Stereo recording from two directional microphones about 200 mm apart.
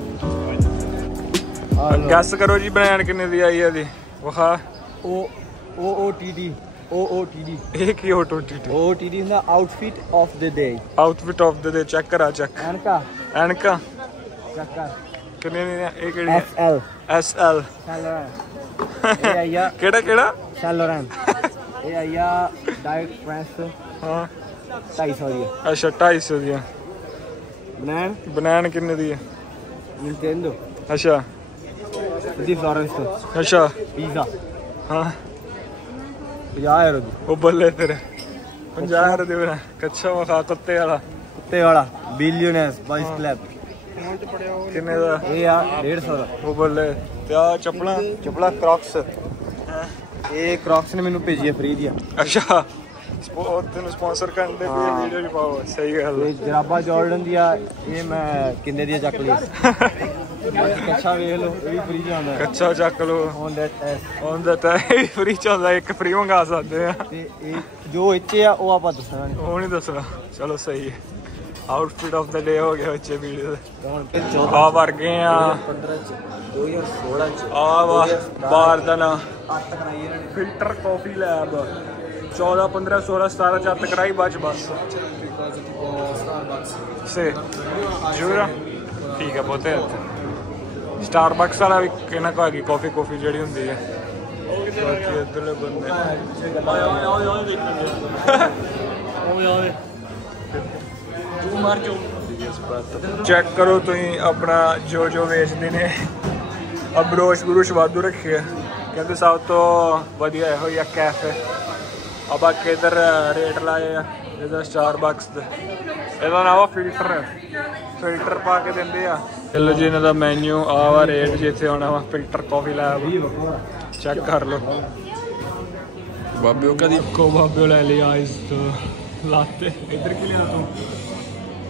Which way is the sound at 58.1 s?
5° right (ahead or behind).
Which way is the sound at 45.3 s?
55° right (ahead or behind).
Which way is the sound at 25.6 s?
Centre (ahead or behind).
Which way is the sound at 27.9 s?
5° right (ahead or behind).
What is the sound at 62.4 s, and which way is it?
Speech, centre (ahead or behind).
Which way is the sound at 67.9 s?
20° right (ahead or behind).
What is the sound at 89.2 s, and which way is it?
Speech, 5° right (ahead or behind).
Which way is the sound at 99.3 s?
40° right (ahead or behind).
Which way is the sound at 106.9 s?
15° right (ahead or behind).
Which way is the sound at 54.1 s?
Centre (ahead or behind).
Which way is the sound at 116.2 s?
5° right (ahead or behind).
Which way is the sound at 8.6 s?
35° right (ahead or behind).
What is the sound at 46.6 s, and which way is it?
Speech, 5° right (ahead or behind).